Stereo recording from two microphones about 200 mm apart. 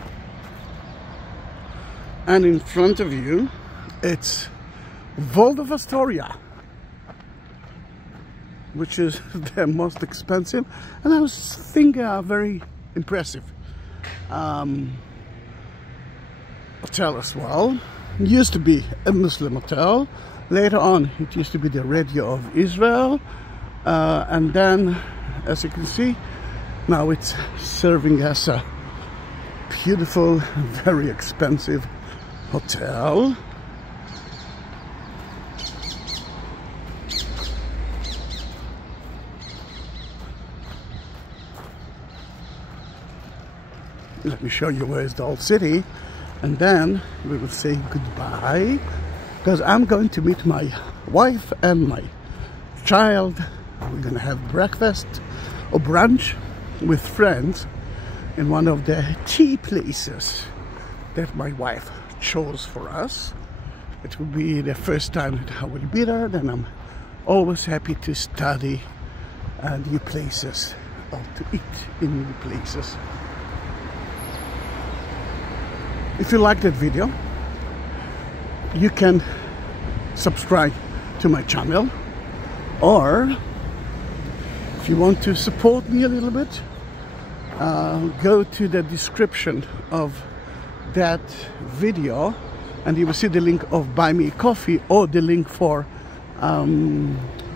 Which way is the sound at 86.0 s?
20° left (ahead or behind).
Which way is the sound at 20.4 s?
15° left (ahead or behind).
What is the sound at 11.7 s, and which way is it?
Speech, 5° left (ahead or behind).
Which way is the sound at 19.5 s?
25° left (ahead or behind).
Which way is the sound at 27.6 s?
30° left (ahead or behind).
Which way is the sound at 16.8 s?
10° left (ahead or behind).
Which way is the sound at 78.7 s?
15° left (ahead or behind).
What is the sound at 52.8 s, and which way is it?
Speech, 10° left (ahead or behind).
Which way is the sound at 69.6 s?
15° left (ahead or behind).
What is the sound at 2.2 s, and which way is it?
Speech, centre (ahead or behind).